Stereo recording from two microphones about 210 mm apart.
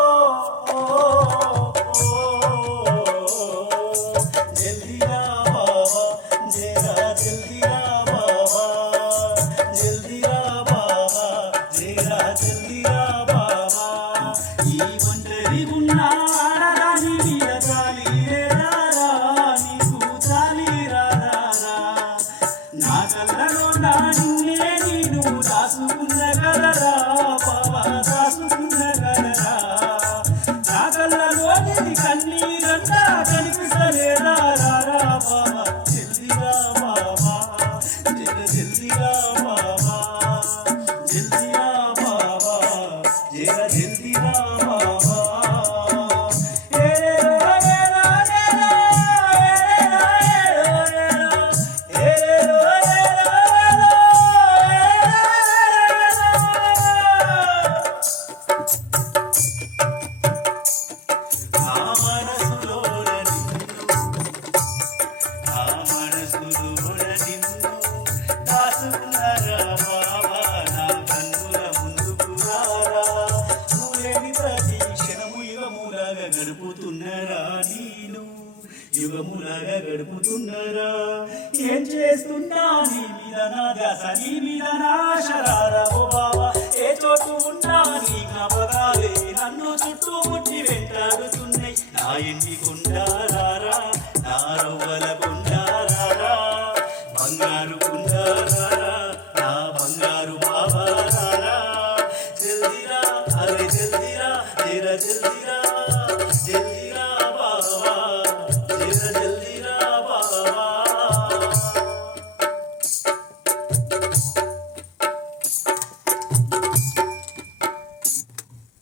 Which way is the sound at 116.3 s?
15° right (ahead or behind).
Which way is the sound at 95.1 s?
60° left (ahead or behind).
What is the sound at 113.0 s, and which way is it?
Music, 50° left (ahead or behind).